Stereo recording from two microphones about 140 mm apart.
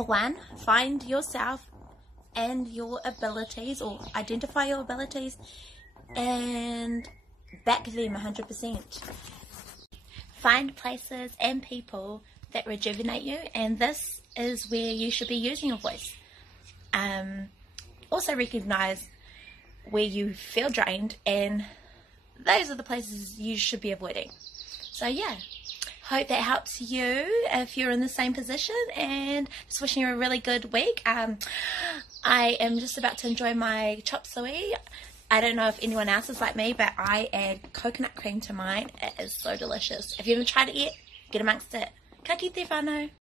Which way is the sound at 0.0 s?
Centre (ahead or behind).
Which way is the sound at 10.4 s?
5° left (ahead or behind).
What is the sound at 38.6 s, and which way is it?
A woman's voice, 5° left (ahead or behind).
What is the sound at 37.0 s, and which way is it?
A woman's voice, 25° right (ahead or behind).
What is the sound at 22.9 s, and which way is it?
A woman's voice, 5° left (ahead or behind).